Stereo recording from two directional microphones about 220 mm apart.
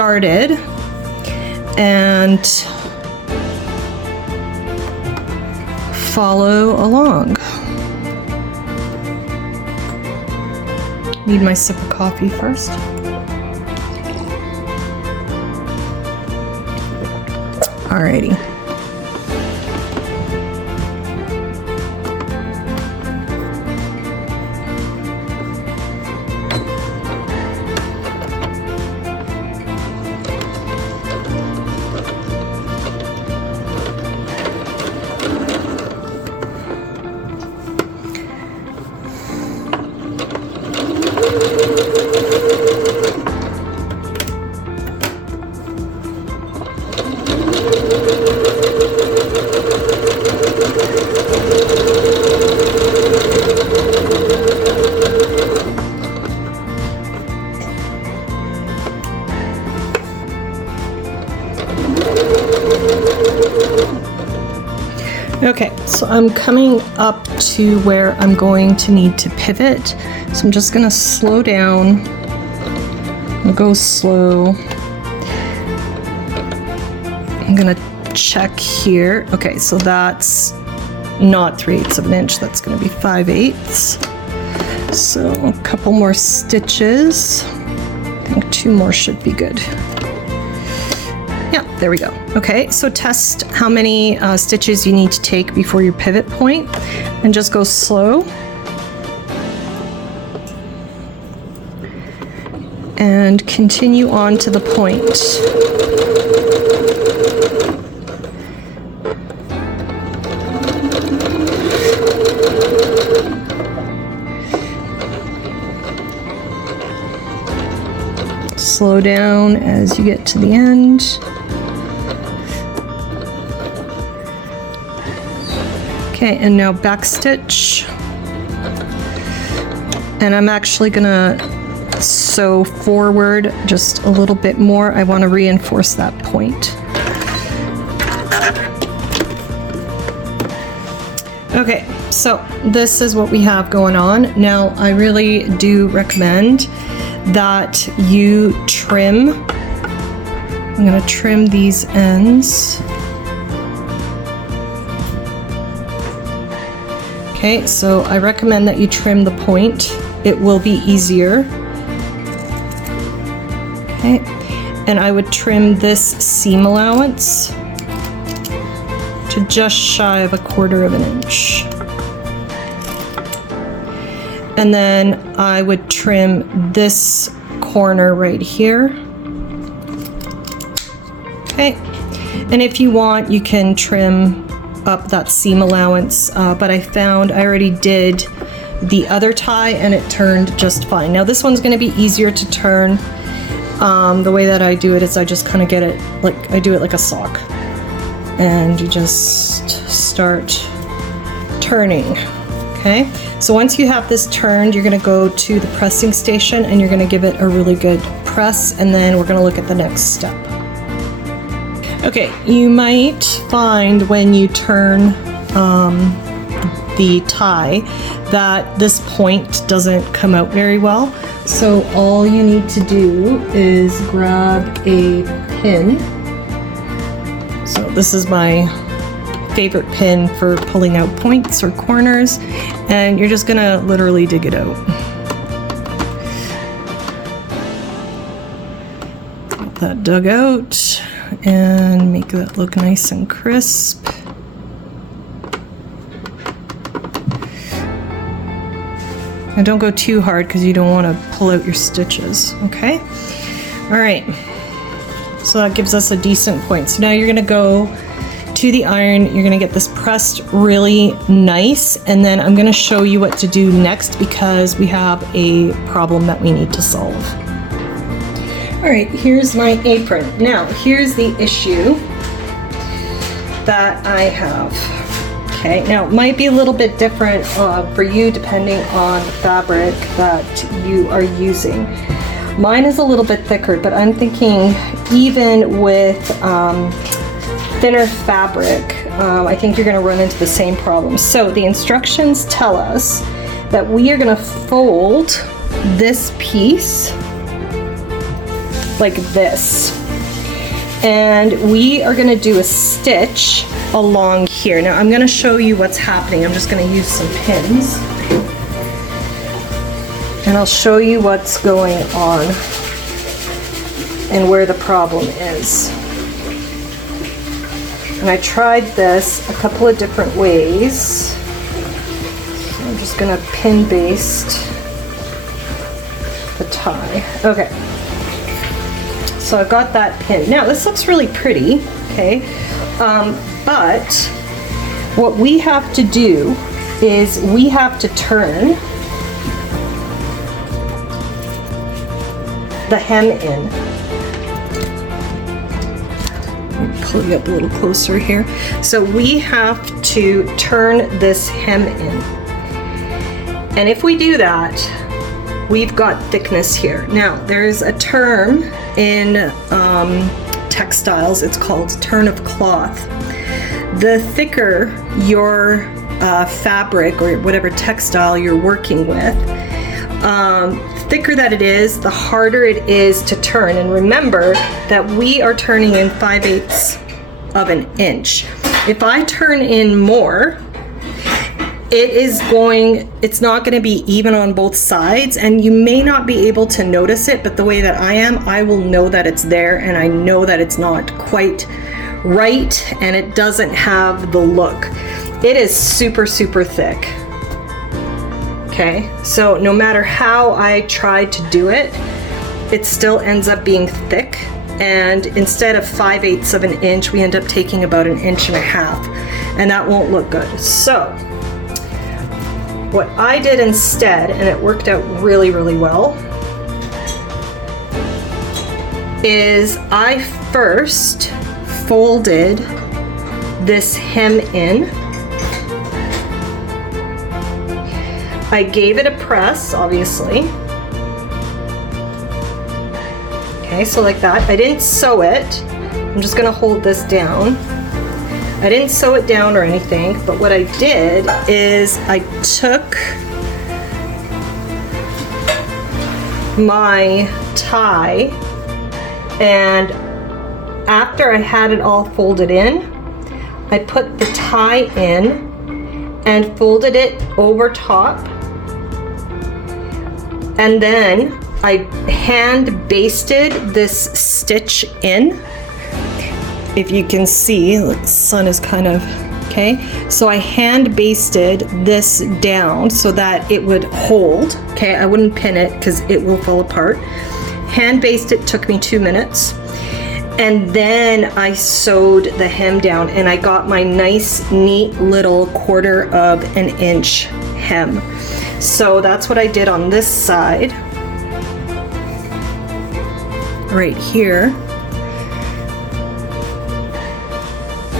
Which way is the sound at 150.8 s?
40° right (ahead or behind).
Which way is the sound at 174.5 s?
30° right (ahead or behind).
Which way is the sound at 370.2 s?
55° right (ahead or behind).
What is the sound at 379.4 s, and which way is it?
A woman's voice, 50° right (ahead or behind).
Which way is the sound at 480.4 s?
55° right (ahead or behind).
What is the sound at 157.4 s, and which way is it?
Speech, 25° right (ahead or behind).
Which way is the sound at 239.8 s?
35° right (ahead or behind).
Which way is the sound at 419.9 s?
45° right (ahead or behind).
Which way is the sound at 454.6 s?
35° right (ahead or behind).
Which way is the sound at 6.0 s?
40° right (ahead or behind).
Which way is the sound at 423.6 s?
45° right (ahead or behind).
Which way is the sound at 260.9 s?
25° right (ahead or behind).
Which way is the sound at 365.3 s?
40° right (ahead or behind).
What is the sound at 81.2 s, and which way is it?
A woman's voice, 25° right (ahead or behind).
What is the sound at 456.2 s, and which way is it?
Speech, 40° right (ahead or behind).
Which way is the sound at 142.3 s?
20° right (ahead or behind).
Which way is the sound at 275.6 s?
50° right (ahead or behind).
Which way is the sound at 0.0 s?
35° right (ahead or behind).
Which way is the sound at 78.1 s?
40° right (ahead or behind).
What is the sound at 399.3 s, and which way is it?
A woman's voice, 45° right (ahead or behind).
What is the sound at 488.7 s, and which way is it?
Speech, 45° right (ahead or behind).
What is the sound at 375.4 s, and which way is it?
A woman's voice, 45° right (ahead or behind).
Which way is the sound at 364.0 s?
45° right (ahead or behind).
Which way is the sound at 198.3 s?
25° right (ahead or behind).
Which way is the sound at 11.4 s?
35° right (ahead or behind).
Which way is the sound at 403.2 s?
55° right (ahead or behind).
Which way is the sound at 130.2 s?
45° right (ahead or behind).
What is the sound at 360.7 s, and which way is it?
Music, 35° right (ahead or behind).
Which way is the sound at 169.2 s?
30° right (ahead or behind).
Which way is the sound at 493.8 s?
40° right (ahead or behind).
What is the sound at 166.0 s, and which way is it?
Speech, 30° right (ahead or behind).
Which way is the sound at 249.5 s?
40° right (ahead or behind).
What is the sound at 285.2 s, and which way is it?
A woman's voice, 15° right (ahead or behind).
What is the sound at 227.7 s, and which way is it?
Speech, 25° right (ahead or behind).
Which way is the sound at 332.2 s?
50° right (ahead or behind).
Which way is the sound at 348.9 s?
50° right (ahead or behind).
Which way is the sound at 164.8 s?
30° right (ahead or behind).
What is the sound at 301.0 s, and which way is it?
A woman's voice, 25° right (ahead or behind).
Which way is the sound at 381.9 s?
50° right (ahead or behind).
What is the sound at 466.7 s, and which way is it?
Speech, 30° right (ahead or behind).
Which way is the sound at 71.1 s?
50° right (ahead or behind).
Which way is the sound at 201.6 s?
25° right (ahead or behind).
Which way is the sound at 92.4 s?
40° right (ahead or behind).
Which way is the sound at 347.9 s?
30° right (ahead or behind).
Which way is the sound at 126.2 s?
50° right (ahead or behind).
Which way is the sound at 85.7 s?
45° right (ahead or behind).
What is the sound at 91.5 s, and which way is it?
Music, 45° right (ahead or behind).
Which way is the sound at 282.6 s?
25° right (ahead or behind).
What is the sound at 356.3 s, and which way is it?
A woman's voice, 50° right (ahead or behind).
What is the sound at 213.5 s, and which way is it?
Speech, 20° right (ahead or behind).